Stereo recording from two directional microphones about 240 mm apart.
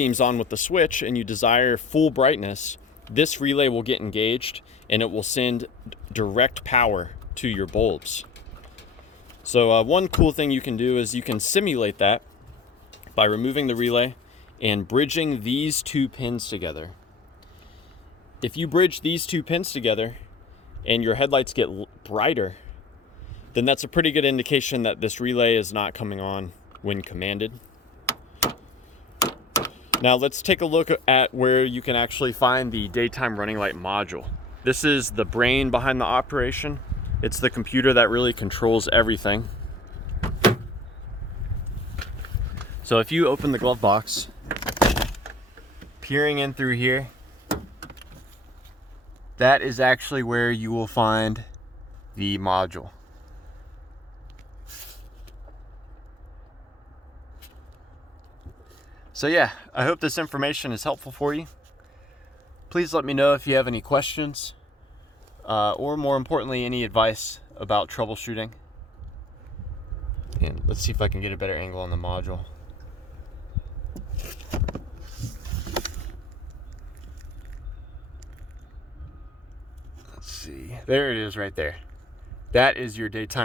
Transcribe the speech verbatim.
beam's on with the switch and you desire full brightness, this relay will get engaged and it will send direct power to your bulbs. So uh, one cool thing you can do is you can simulate that by removing the relay and bridging these two pins together. If you bridge these two pins together and your headlights get brighter, then that's a pretty good indication that this relay is not coming on when commanded. Now let's take a look at where you can actually find the daytime running light module. This is the brain behind the operation. It's the computer that really controls everything. So if you open the glove box, peering in through here, that is actually where you will find the module. So yeah, I hope this information is helpful for you. Please let me know if you have any questions, uh, or more importantly, any advice about troubleshooting. And let's see if I can get a better angle on the module. Let's see, there it is right there. That is your daytime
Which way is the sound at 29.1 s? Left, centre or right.
Centre.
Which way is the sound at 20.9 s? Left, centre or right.
Left.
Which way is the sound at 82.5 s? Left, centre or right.
Centre.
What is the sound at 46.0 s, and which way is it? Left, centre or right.
Speech, centre.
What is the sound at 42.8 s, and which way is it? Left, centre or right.
Speech, centre.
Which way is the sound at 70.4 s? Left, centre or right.
Left.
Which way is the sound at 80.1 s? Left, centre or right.
Centre.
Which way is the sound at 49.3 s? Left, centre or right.
Centre.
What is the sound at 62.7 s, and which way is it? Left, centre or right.
Speech, centre.